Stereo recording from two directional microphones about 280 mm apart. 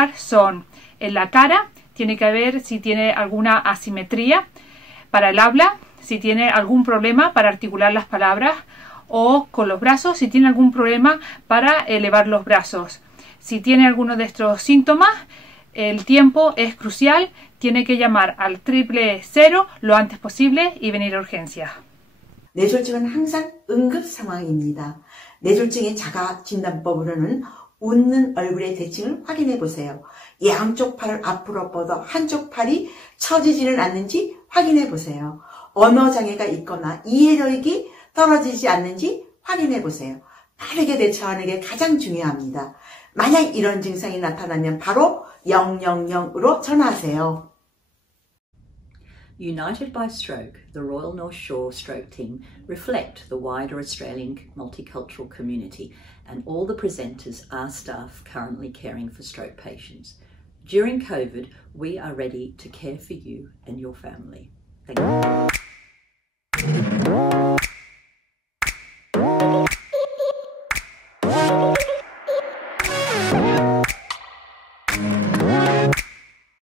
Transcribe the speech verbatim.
son en la cara, tiene que ver si tiene alguna asimetría para el habla, si tiene algún problema para articular las palabras, o con los brazos, si tiene algún problema para elevar los brazos. Si tiene alguno de estos síntomas, el tiempo es crucial, tiene que llamar al triple cero lo antes posible y venir a urgencias. 뇌졸중은 항상 응급 상황입니다. 뇌졸중의 자가 진단법으로는 웃는 얼굴의 대칭을 확인해 보세요. 양쪽 팔을 앞으로 뻗어 한쪽 팔이 처지지는 않는지 확인해 보세요. 언어 장애가 있거나 이해력이 떨어지지 않는지 확인해 보세요. 빠르게 대처하는 게 가장 중요합니다. 만약 이런 증상이 나타나면 바로 영영영으로 전화하세요. United by Stroke, the Royal North Shore Stroke Team reflect the wider Australian multicultural community, and all the presenters are staff currently caring for stroke patients. During COVID, we are ready to care for you and your family. Thank you.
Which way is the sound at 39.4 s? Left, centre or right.
Centre.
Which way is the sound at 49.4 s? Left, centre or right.
Centre.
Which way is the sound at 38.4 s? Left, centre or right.
Centre.